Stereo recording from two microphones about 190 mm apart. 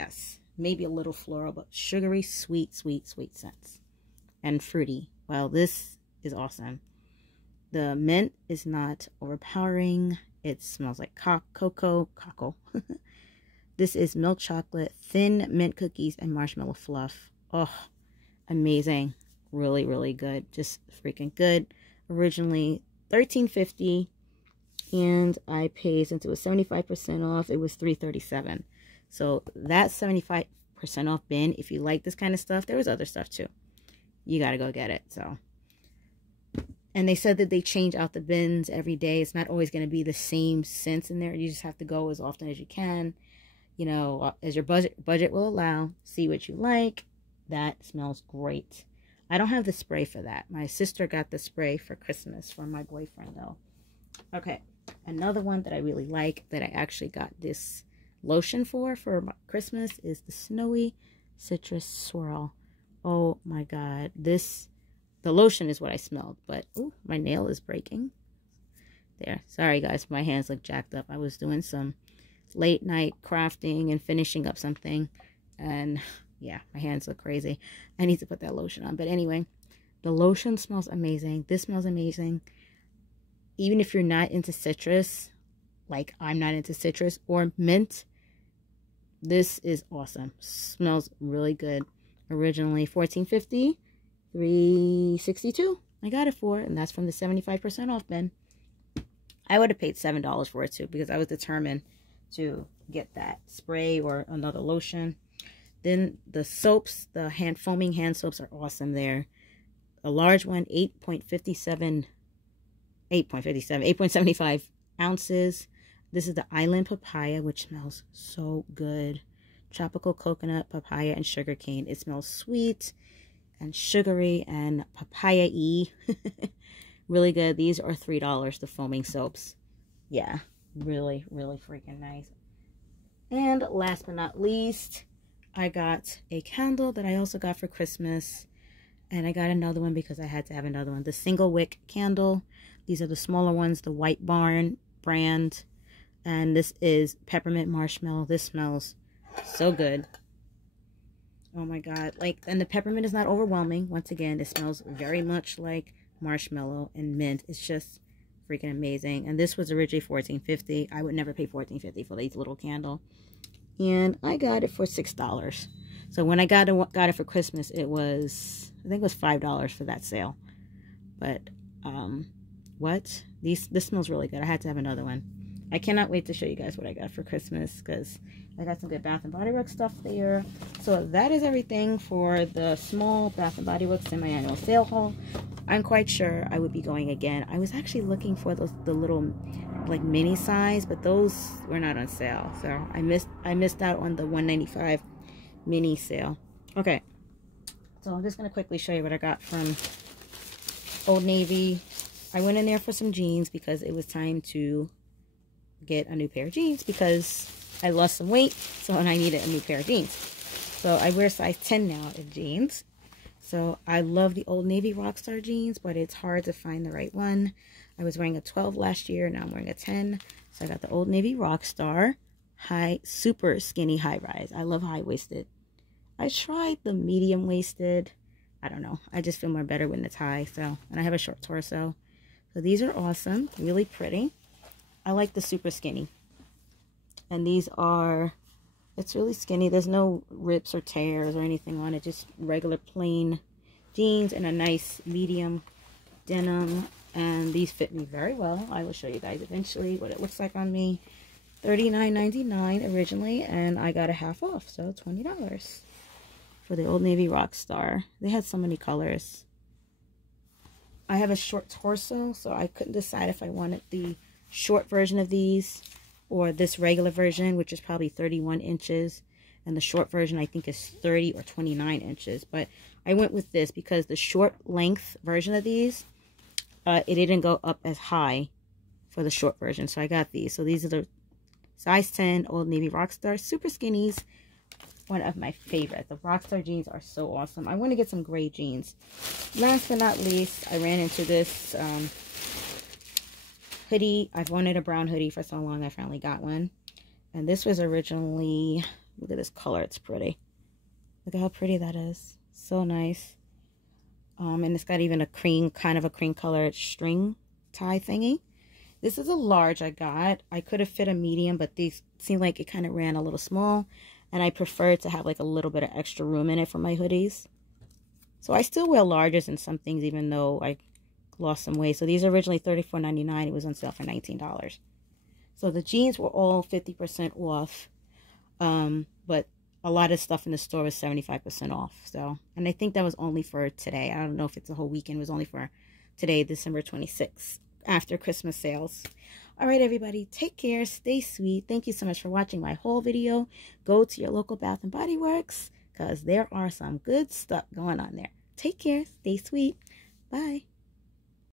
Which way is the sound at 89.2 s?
35° left (ahead or behind).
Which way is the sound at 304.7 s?
45° left (ahead or behind).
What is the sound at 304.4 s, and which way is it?
Speech, 45° left (ahead or behind).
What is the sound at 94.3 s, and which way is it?
Speech, 25° left (ahead or behind).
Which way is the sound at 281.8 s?
40° left (ahead or behind).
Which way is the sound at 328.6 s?
45° left (ahead or behind).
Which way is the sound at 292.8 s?
50° left (ahead or behind).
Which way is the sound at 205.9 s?
50° left (ahead or behind).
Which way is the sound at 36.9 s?
45° left (ahead or behind).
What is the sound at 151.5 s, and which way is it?
Speech, 50° left (ahead or behind).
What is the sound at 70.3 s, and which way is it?
Speech, 35° left (ahead or behind).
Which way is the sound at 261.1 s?
45° left (ahead or behind).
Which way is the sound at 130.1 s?
50° left (ahead or behind).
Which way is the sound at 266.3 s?
45° left (ahead or behind).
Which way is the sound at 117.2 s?
35° left (ahead or behind).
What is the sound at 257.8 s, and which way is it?
Speech, 30° left (ahead or behind).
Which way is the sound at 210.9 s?
55° left (ahead or behind).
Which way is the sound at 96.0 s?
35° left (ahead or behind).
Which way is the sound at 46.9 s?
40° left (ahead or behind).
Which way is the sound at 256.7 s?
40° left (ahead or behind).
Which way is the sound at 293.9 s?
50° left (ahead or behind).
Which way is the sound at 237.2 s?
35° left (ahead or behind).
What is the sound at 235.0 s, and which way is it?
Speech, 40° left (ahead or behind).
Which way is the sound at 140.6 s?
45° left (ahead or behind).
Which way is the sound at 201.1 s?
55° left (ahead or behind).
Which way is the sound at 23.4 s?
35° left (ahead or behind).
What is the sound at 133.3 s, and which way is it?
A woman's voice, 45° left (ahead or behind).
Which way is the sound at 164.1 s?
30° left (ahead or behind).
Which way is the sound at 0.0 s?
45° left (ahead or behind).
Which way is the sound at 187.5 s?
35° left (ahead or behind).